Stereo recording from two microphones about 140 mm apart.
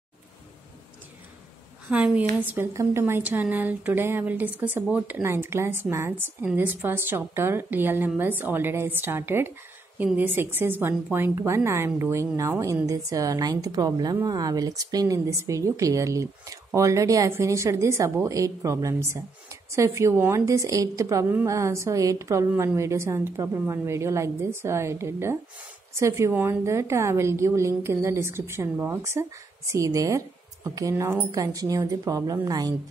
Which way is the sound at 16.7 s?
25° right (ahead or behind).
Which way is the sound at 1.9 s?
10° right (ahead or behind).